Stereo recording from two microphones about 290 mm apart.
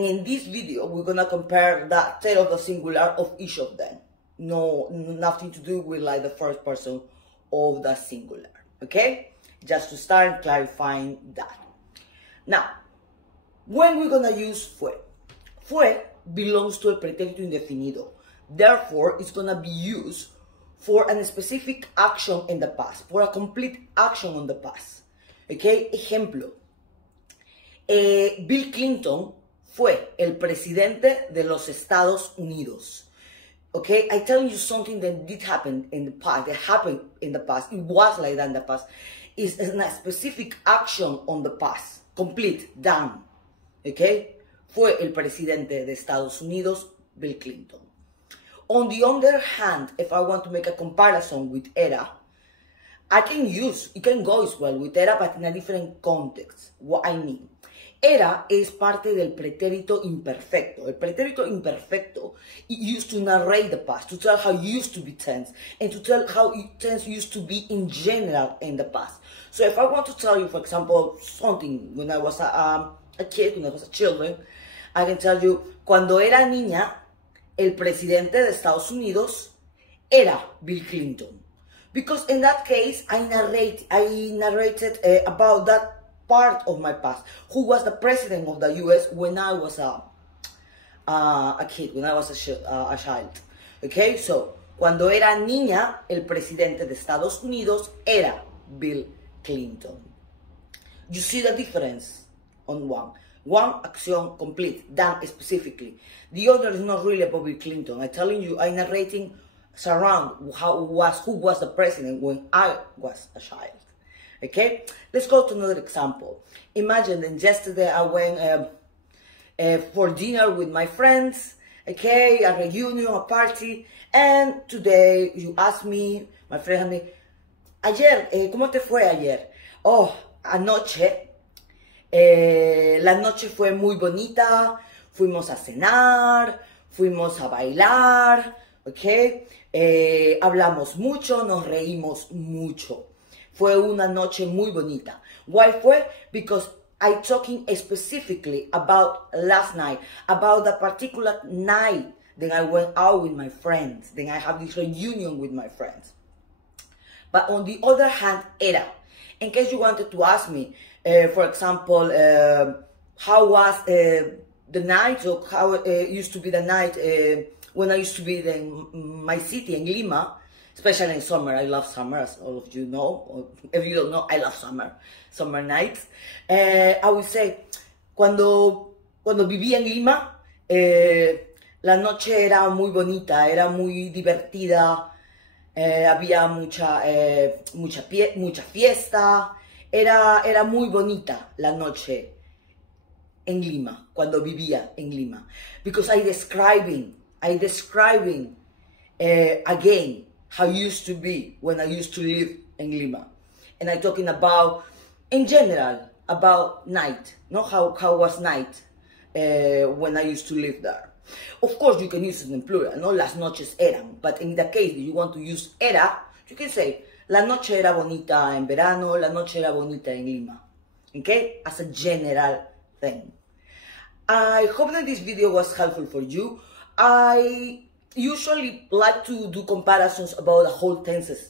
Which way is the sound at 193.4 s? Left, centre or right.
Centre.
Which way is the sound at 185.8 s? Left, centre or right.
Centre.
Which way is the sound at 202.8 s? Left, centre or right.
Centre.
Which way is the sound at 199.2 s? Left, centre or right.
Centre.